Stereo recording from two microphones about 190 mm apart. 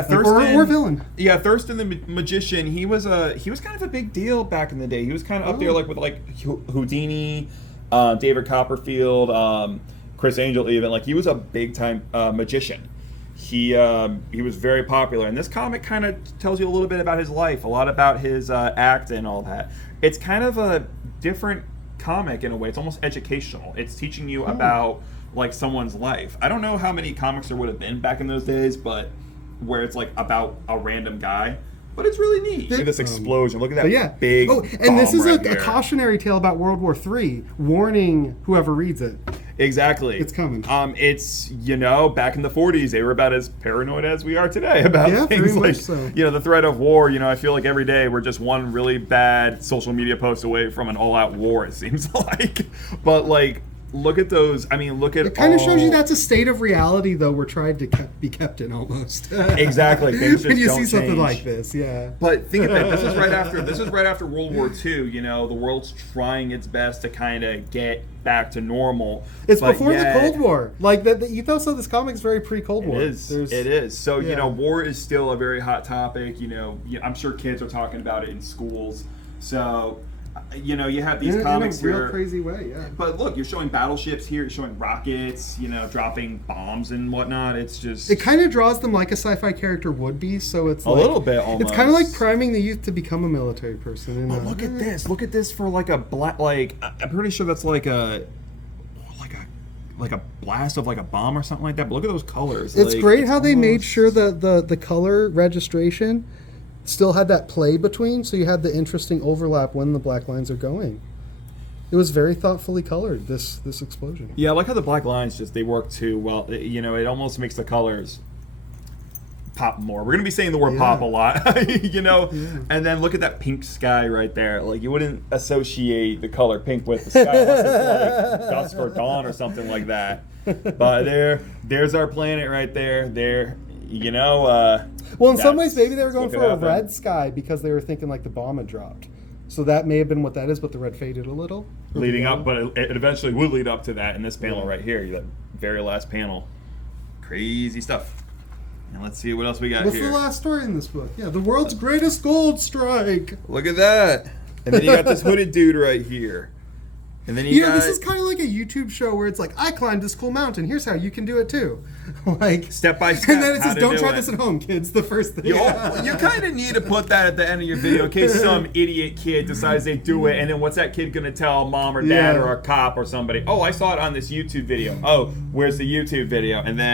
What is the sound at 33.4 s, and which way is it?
A man's voice, 50° left (ahead or behind).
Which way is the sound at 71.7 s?
35° left (ahead or behind).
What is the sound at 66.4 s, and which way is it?
Speech, 60° left (ahead or behind).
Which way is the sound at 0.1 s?
50° left (ahead or behind).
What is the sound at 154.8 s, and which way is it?
A woman's voice, 45° left (ahead or behind).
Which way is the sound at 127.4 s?
55° left (ahead or behind).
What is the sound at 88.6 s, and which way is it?
Speech, 60° left (ahead or behind).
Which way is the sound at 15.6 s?
50° left (ahead or behind).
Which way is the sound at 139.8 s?
50° left (ahead or behind).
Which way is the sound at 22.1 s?
50° left (ahead or behind).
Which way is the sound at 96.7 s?
40° left (ahead or behind).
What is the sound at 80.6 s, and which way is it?
Speech, 20° left (ahead or behind).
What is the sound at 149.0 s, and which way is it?
Speech, 50° left (ahead or behind).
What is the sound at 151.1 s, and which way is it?
Speech, 40° left (ahead or behind).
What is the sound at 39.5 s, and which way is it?
A man's voice, 50° left (ahead or behind).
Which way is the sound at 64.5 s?
60° left (ahead or behind).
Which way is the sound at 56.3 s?
55° left (ahead or behind).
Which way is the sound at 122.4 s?
70° left (ahead or behind).